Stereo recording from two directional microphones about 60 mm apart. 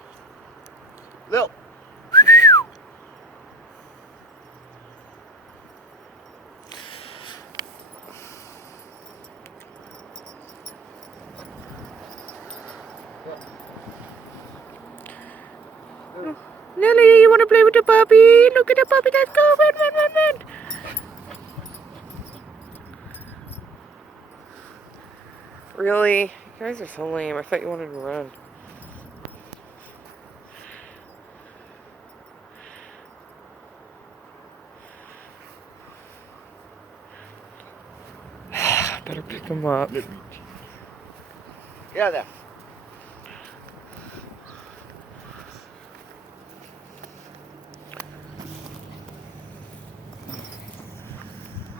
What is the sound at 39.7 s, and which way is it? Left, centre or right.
Speech, left.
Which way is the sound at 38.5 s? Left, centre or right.
Left.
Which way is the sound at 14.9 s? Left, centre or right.
Left.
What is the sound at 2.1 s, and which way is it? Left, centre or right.
Whistling, left.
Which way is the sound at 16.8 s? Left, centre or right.
Left.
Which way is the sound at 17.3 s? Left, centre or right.
Left.